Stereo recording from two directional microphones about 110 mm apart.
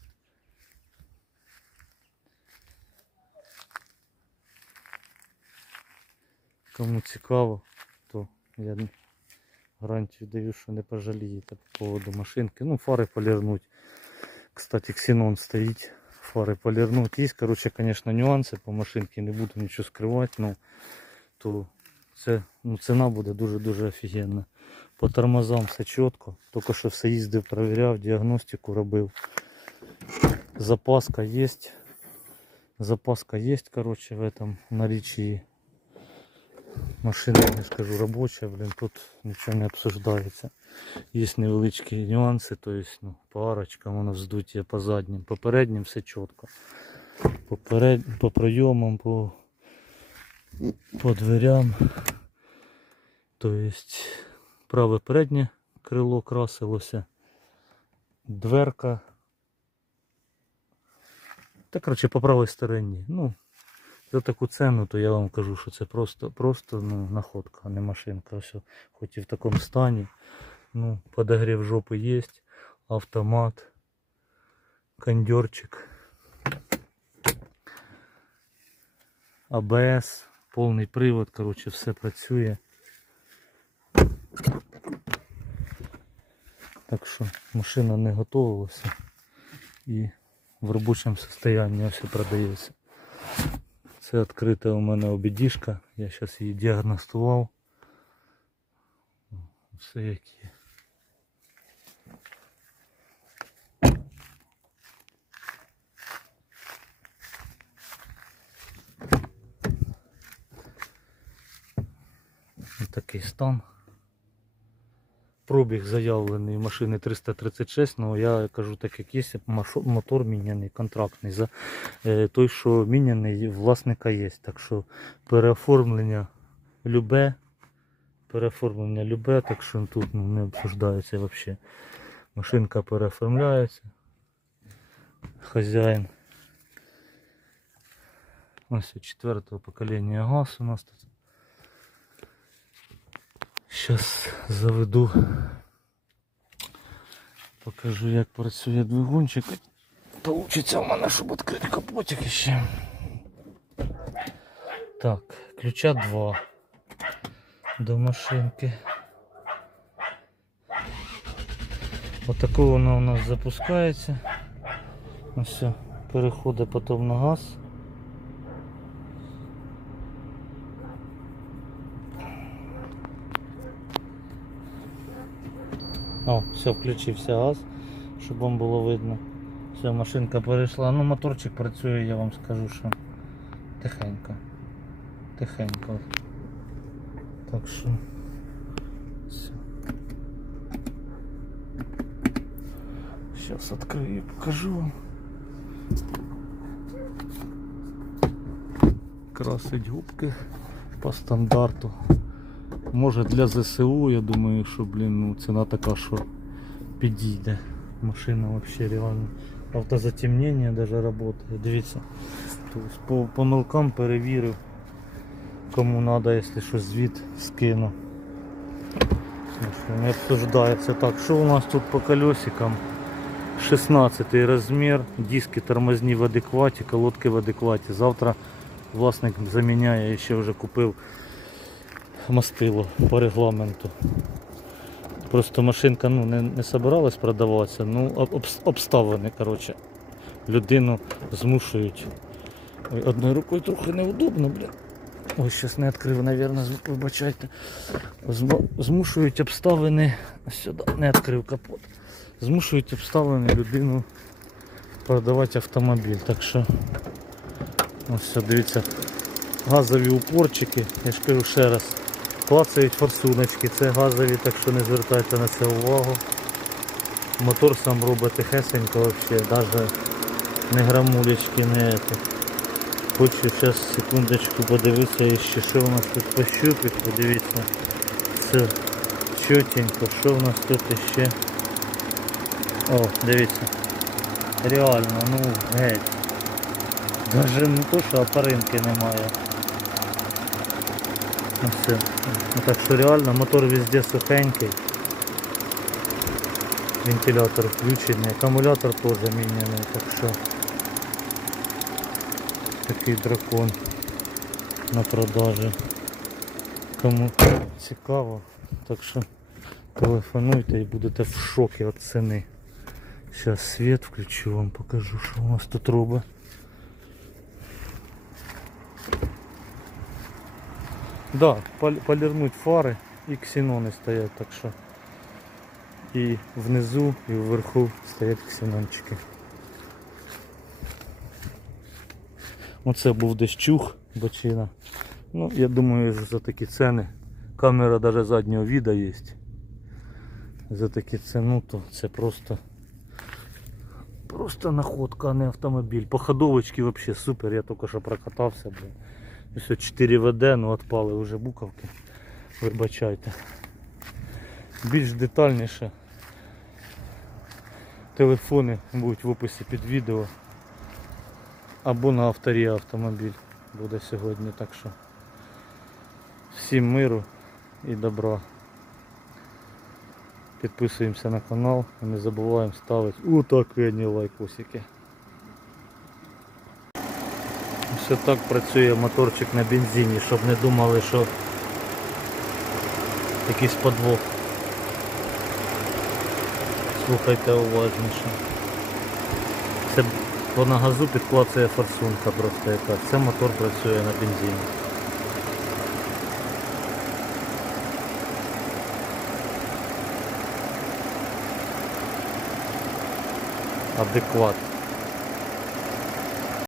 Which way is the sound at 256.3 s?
50° left (ahead or behind).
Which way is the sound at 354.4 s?
20° left (ahead or behind).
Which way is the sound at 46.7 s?
30° left (ahead or behind).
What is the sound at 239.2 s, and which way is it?
Speech, 75° left (ahead or behind).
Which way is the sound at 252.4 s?
75° left (ahead or behind).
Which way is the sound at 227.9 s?
35° left (ahead or behind).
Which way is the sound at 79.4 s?
30° left (ahead or behind).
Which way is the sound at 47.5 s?
55° left (ahead or behind).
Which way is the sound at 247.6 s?
45° left (ahead or behind).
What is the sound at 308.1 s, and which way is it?
Speech, 35° left (ahead or behind).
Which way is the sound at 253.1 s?
30° left (ahead or behind).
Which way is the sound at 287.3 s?
15° left (ahead or behind).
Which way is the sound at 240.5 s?
60° left (ahead or behind).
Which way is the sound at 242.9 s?
45° left (ahead or behind).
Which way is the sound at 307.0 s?
50° left (ahead or behind).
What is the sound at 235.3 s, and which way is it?
Speech, 80° left.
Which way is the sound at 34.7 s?
35° left (ahead or behind).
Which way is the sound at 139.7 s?
10° left (ahead or behind).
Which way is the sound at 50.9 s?
65° left (ahead or behind).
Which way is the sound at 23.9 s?
50° left (ahead or behind).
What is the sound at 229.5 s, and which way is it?
Speech, 30° left (ahead or behind).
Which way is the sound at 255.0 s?
30° left (ahead or behind).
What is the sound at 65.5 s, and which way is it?
Speech, 60° left (ahead or behind).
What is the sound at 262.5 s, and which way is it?
Speech, 30° left (ahead or behind).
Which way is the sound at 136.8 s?
35° left (ahead or behind).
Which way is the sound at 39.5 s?
35° left (ahead or behind).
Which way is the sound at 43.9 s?
35° left (ahead or behind).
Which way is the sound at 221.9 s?
20° left (ahead or behind).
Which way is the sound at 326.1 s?
25° left (ahead or behind).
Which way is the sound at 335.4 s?
35° left (ahead or behind).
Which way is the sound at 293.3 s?
25° left (ahead or behind).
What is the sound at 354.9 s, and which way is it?
Speech, 25° left (ahead or behind).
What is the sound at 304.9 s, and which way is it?
Speech, 60° left (ahead or behind).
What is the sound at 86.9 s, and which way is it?
Speech, 40° left (ahead or behind).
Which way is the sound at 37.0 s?
30° left (ahead or behind).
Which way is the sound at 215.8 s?
25° left (ahead or behind).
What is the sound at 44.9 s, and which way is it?
Speech, 5° left (ahead or behind).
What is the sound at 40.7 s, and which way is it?
Speech, 50° left (ahead or behind).